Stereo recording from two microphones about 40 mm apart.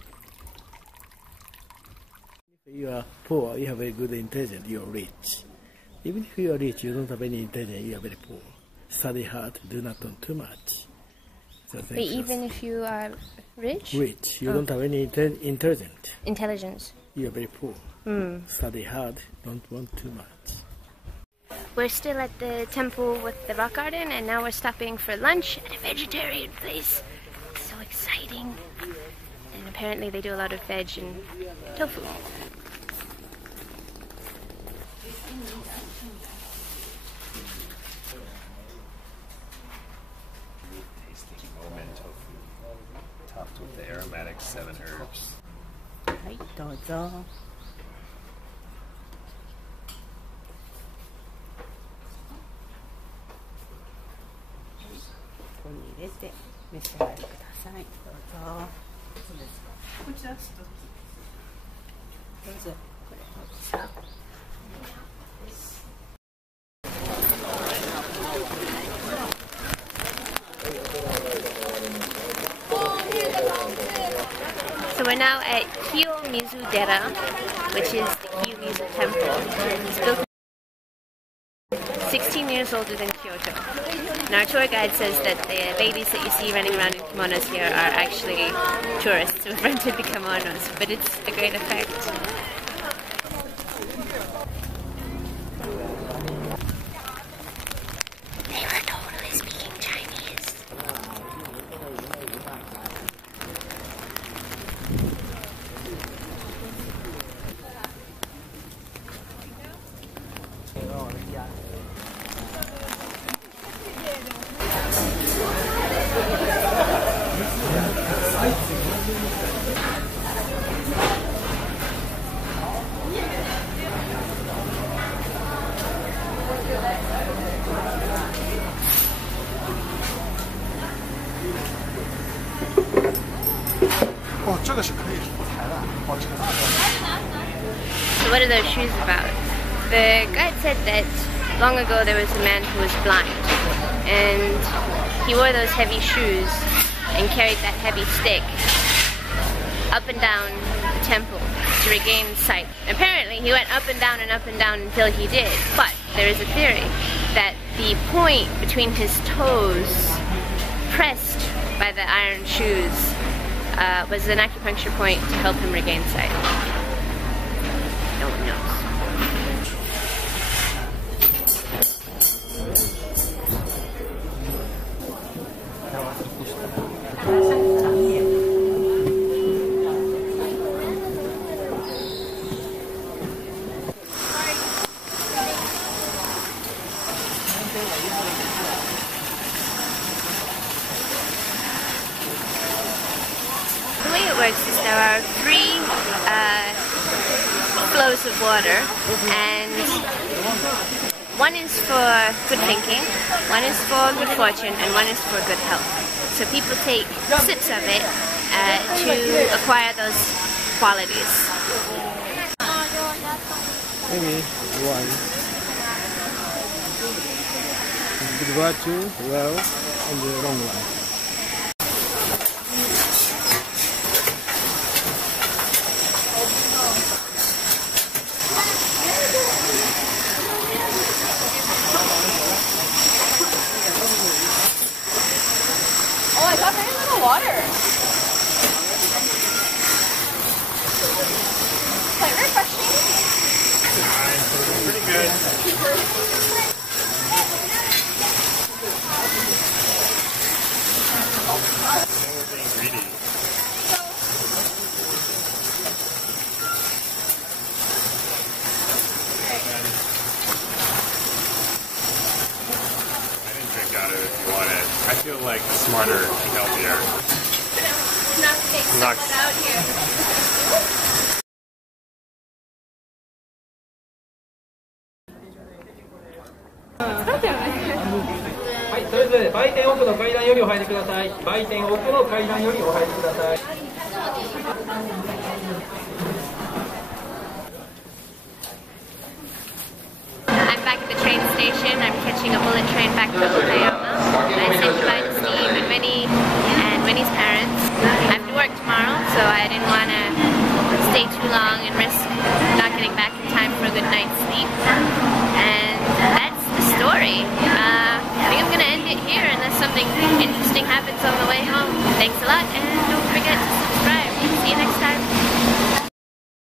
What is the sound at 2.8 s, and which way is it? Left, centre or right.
Speech, left.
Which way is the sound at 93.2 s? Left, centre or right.
Centre.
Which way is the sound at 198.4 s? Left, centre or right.
Centre.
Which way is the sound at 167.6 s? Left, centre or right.
Centre.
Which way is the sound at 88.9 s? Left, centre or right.
Centre.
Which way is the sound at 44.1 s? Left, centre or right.
Left.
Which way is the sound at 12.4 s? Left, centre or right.
Centre.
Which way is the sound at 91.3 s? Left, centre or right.
Centre.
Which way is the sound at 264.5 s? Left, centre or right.
Centre.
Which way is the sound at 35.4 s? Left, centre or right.
Centre.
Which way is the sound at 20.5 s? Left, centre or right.
Left.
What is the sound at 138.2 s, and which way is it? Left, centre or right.
Speech, centre.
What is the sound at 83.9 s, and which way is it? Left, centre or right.
Speech, centre.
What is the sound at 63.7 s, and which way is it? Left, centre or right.
Speech, centre.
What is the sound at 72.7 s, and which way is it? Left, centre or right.
Run, right.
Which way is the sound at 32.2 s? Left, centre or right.
Right.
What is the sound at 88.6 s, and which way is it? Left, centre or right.
Speech, left.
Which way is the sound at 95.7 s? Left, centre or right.
Centre.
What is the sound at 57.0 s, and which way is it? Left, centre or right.
Speech, centre.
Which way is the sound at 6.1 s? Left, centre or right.
Left.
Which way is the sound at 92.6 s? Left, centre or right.
Centre.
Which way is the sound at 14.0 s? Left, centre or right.
Left.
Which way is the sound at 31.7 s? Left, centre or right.
Centre.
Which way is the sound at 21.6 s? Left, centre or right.
Centre.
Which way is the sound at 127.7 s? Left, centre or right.
Centre.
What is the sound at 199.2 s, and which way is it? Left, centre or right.
Speech, centre.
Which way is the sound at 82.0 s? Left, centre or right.
Centre.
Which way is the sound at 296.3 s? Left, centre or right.
Centre.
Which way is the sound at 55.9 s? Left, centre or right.
Left.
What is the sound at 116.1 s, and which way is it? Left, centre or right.
Chatter, centre.